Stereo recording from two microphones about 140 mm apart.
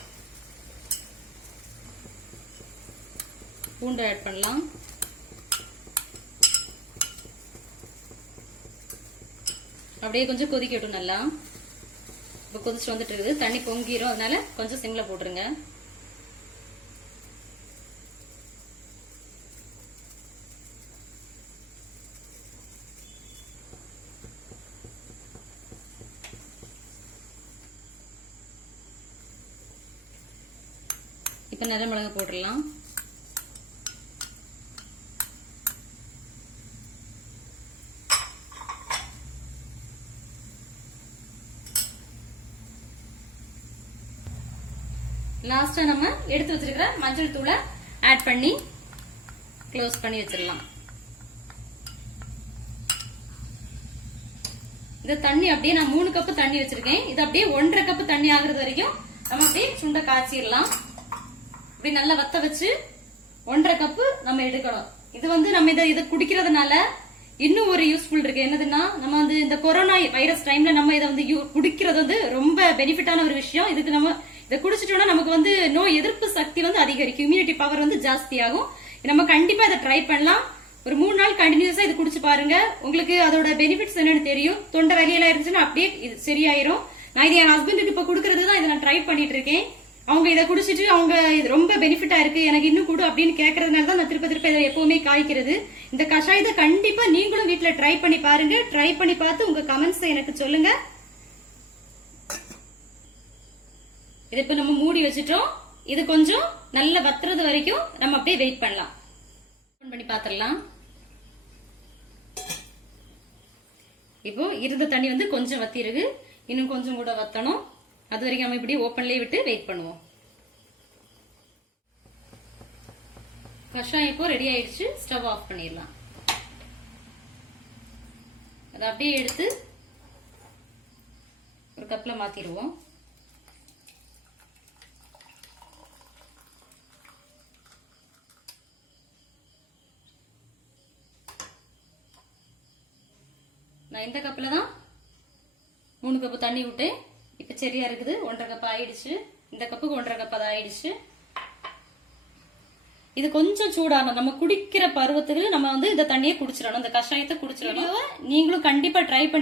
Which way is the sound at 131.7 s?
85° right.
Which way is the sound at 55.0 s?
90° right.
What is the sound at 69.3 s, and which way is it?
A woman's voice, 85° right.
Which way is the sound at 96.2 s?
90° right.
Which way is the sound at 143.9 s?
65° right (ahead or behind).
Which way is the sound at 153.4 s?
50° right (ahead or behind).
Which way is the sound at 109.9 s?
80° right.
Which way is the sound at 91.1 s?
85° right.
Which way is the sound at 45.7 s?
90° right.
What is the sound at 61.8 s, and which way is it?
A woman's voice, 90° right.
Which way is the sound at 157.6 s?
45° right (ahead or behind).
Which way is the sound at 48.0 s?
90° right.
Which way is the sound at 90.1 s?
90° right.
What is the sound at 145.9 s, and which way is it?
A woman's voice, 75° right (ahead or behind).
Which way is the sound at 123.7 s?
60° right (ahead or behind).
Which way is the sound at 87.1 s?
65° right (ahead or behind).